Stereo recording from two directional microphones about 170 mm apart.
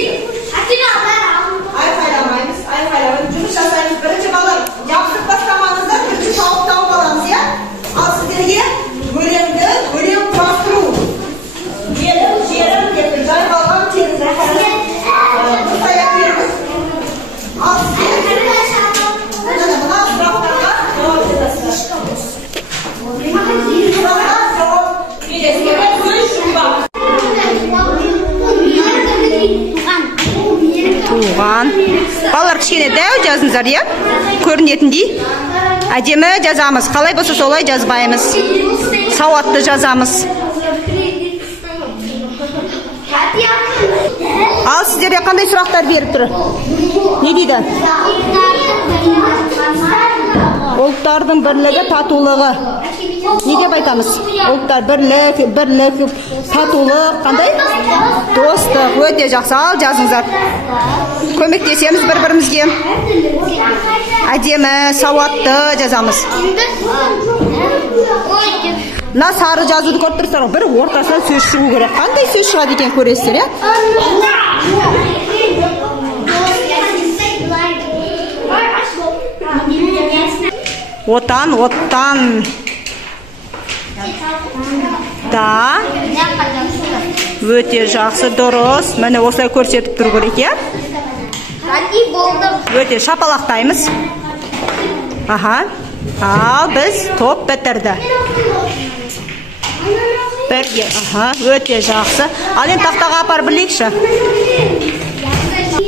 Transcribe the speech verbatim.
Ayfaylamayız, ayfaylamayız. Cümüş asayımız birinci balım. Yapsık başlamanızda birinci tavuk tavuk alamız ya. Al sizlerge bölümde, bölüm bastırу. Yerim, yerim getir. Cay balgan teniz referine. Bu sayabiliriz. Al sizlerge. Buna sıraflarına cevap edesiniz. Sıraflarına cevap edesiniz. Туған. Балалар кішкене дәу жазыңыздар, иә? Көрінетіндей. Әдемі жазамыз. Қалай болса солай жазбаймыз. Сауатты жазамыз. Ал сіздерге қандай сұрақтар беріп тұр? Не дейді? Ұлттардың бірлігі, татулығы. Не деп айтамыз? Ұлттар бірлік, бірлік, татулық, қандай? Достық, өте жақсы. Ал жазыңыздар. Көмектесеміз бір-бірімізге. Әдемі, сауатты жазамыз. Мына сары жазуды көріп тұрсыздар, бір ортасынан сөз шығу керек. Қандай сөз шығады екен көресіздер, иә? Отан, оттан. Да. Өте жақсы, дұрыс. Міне осылай көрсетіп тұру керек, иә? Өте шапалақтаймыз. Аха. Ал біз топ бітірді. Бірге. Аха. Өте жақсы. Ал енді тақтаға апар білейікші.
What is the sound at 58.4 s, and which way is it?
A woman's voice, 35° left (ahead or behind).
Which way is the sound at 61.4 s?
20° left (ahead or behind).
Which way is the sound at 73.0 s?
20° left (ahead or behind).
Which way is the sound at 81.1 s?
10° left (ahead or behind).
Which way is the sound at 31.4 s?
5° left (ahead or behind).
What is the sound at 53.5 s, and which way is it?
Speech, 35° left (ahead or behind).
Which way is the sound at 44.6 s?
10° left (ahead or behind).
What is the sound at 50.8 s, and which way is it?
Speech, 35° left (ahead or behind).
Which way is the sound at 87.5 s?
10° left (ahead or behind).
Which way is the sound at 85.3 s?
10° left (ahead or behind).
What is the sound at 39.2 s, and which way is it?
A woman's voice, 5° left (ahead or behind).